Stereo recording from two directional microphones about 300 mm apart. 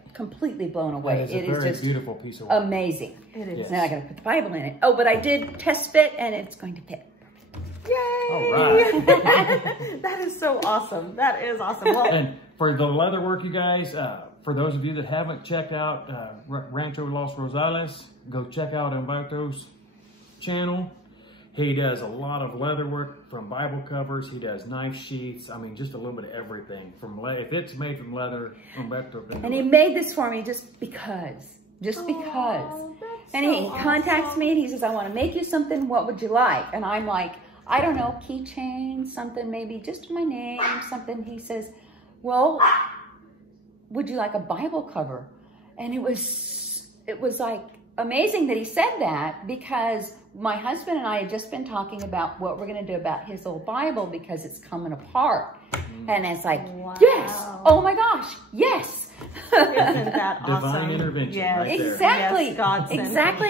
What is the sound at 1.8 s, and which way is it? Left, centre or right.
A man's voice, centre.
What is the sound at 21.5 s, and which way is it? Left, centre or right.
A man's voice, centre.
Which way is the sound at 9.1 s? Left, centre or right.
Centre.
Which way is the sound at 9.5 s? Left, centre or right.
Centre.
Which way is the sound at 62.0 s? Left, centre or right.
Centre.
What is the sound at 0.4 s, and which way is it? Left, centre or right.
A woman's voice, centre.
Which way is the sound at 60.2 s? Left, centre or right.
Centre.